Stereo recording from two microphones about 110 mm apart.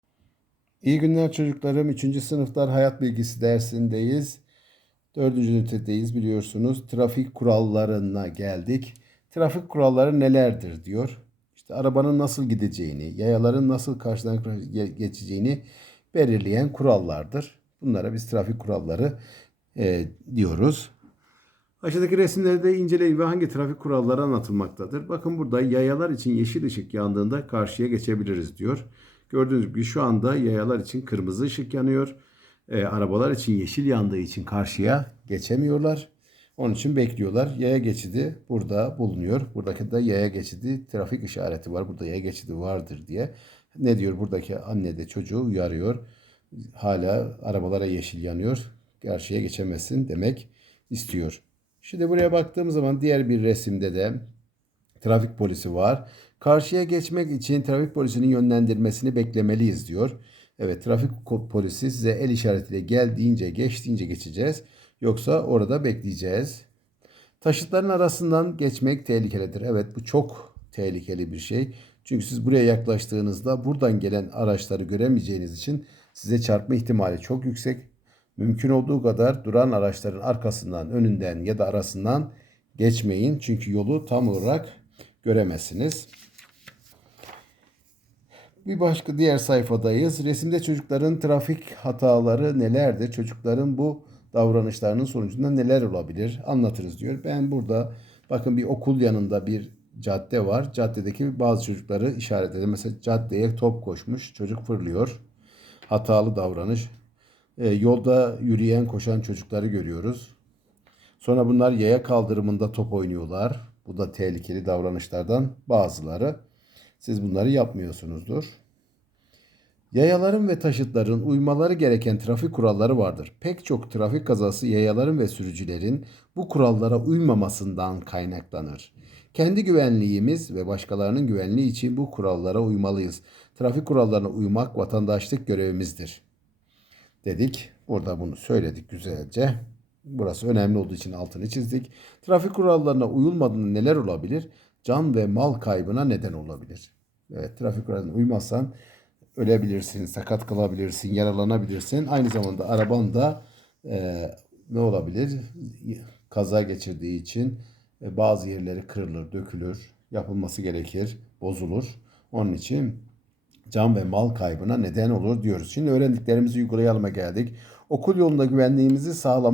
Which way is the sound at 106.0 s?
55° right (ahead or behind).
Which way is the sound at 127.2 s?
60° right (ahead or behind).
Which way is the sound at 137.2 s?
50° right (ahead or behind).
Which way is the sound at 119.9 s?
40° right (ahead or behind).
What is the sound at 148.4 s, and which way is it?
Speech, 30° right (ahead or behind).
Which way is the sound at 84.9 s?
60° right (ahead or behind).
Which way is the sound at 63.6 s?
60° right (ahead or behind).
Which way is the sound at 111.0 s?
55° right (ahead or behind).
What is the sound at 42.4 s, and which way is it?
Speech, 55° right (ahead or behind).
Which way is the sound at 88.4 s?
55° right (ahead or behind).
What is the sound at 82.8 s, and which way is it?
Speech, 45° right (ahead or behind).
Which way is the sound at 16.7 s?
20° right (ahead or behind).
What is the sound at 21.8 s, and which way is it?
A man's voice, 25° right (ahead or behind).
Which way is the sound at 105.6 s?
55° right (ahead or behind).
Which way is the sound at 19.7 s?
60° right (ahead or behind).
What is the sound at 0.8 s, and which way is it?
Speech, 5° right (ahead or behind).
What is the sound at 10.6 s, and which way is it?
Speech, 50° right (ahead or behind).